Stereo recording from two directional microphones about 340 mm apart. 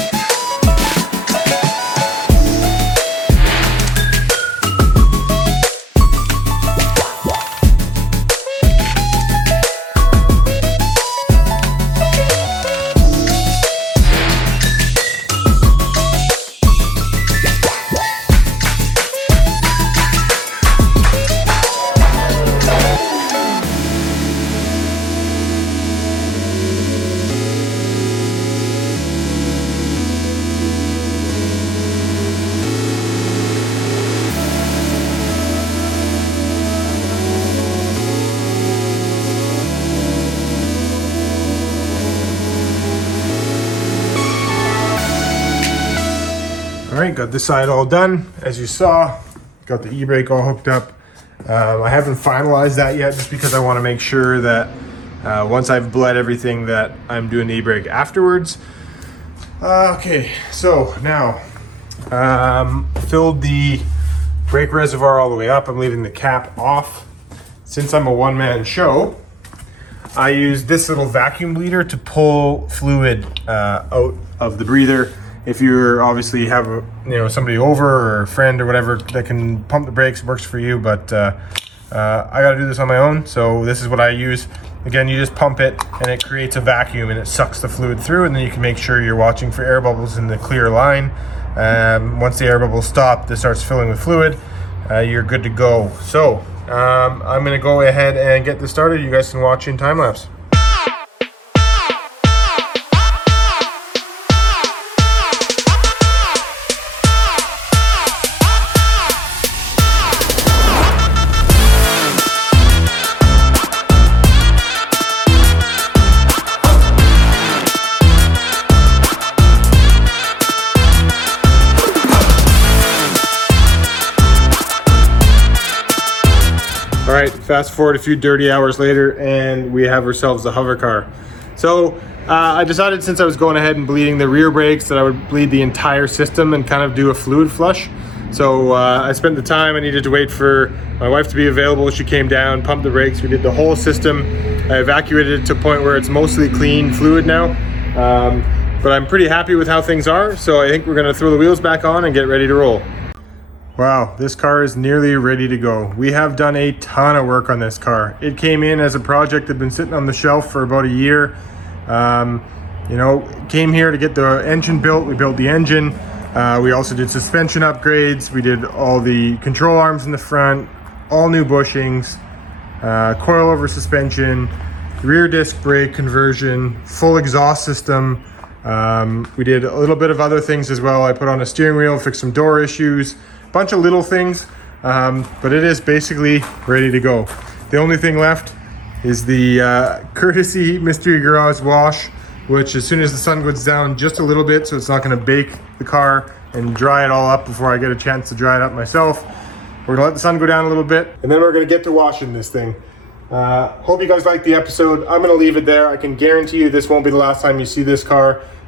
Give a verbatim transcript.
All right, got this side all done. As you saw, got the e-brake all hooked up. Um, I haven't finalized that yet just because I want to make sure that uh, once I've bled everything that I'm doing the e-brake afterwards. Uh, okay, so now um, filled the brake reservoir all the way up. I'm leaving the cap off. Since I'm a one-man show, I use this little vacuum bleeder to pull fluid uh, out of the breather. If you're obviously have a, you know, somebody over or a friend or whatever that can pump the brakes, works for you, but uh, uh, I got to do this on my own, so this is what I use. Again, you just pump it and it creates a vacuum and it sucks the fluid through, and then you can make sure you're watching for air bubbles in the clear line. Um, once the air bubbles stop, this starts filling with fluid, uh, you're good to go. So um, I'm going to go ahead and get this started. You guys can watch in time lapse. All right, fast forward a few dirty hours later and we have ourselves a hover car. So uh, I decided, since I was going ahead and bleeding the rear brakes, that I would bleed the entire system and kind of do a fluid flush. So uh, I spent the time. I needed to wait for my wife to be available. She came down, pumped the brakes. We did the whole system. I evacuated it to a point where it's mostly clean fluid now. Um, but I'm pretty happy with how things are. So I think we're gonna throw the wheels back on and get ready to roll. Wow, this car is nearly ready to go. We have done a ton of work on this car. It came in as a project that had been sitting on the shelf for about a year. Um, you know, came here to get the engine built. We built the engine. Uh, we also did suspension upgrades. We did all the control arms in the front, all new bushings, uh, coilover suspension, rear disc brake conversion, full exhaust system. Um, we did a little bit of other things as well. I put on a steering wheel, fixed some door issues, bunch of little things, um, but it is basically ready to go. The only thing left is the uh, courtesy Mystery Garage wash, which as soon as the sun goes down just a little bit, so it's not going to bake the car and dry it all up before I get a chance to dry it up myself. We're gonna let the sun go down a little bit, and then we're gonna get to washing this thing. Uh, hope you guys liked the episode. I'm gonna leave it there. I can guarantee you this won't be the last time you see this car.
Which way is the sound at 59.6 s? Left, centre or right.
Centre.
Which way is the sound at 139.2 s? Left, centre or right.
Centre.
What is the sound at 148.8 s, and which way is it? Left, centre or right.
Speech, centre.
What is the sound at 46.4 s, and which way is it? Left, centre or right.
A man's voice, centre.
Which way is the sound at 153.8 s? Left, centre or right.
Centre.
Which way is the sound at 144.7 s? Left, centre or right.
Centre.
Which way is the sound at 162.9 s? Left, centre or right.
Centre.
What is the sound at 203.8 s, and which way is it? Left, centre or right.
A man's voice, centre.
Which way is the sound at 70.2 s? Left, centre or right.
Centre.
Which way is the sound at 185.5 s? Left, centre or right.
Centre.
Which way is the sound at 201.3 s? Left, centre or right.
Centre.